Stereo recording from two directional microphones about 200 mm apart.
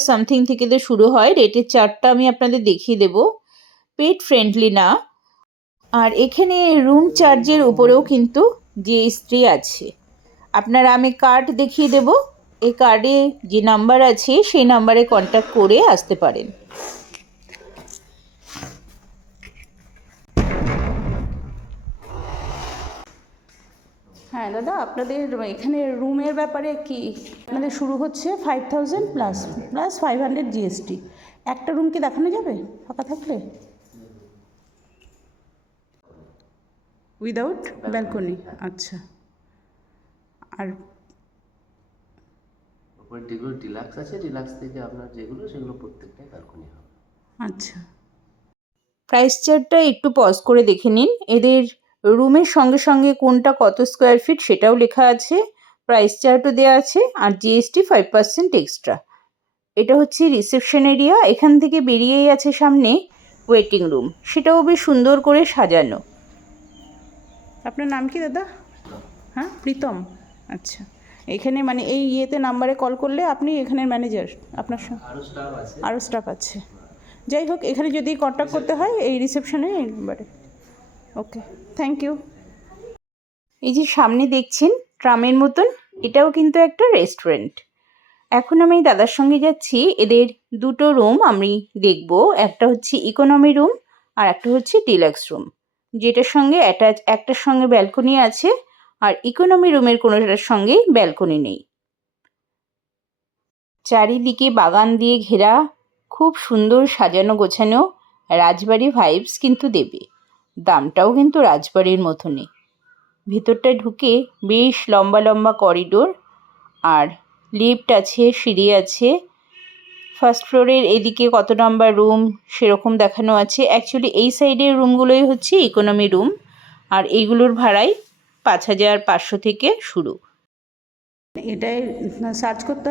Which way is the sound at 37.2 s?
10° right (ahead or behind).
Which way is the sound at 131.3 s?
10° right (ahead or behind).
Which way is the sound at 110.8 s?
15° right (ahead or behind).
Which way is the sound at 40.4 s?
5° right (ahead or behind).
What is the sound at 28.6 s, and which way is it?
A woman's voice, 20° right (ahead or behind).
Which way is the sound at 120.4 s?
10° right (ahead or behind).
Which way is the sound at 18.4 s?
Centre (ahead or behind).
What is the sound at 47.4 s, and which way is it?
Speech, 15° right (ahead or behind).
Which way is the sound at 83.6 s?
15° right (ahead or behind).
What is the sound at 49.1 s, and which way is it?
Speech, 30° right (ahead or behind).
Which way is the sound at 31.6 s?
15° right (ahead or behind).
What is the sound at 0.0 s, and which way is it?
A child's voice, 30° right (ahead or behind).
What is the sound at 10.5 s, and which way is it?
A child's voice, 20° right (ahead or behind).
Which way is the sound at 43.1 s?
15° right (ahead or behind).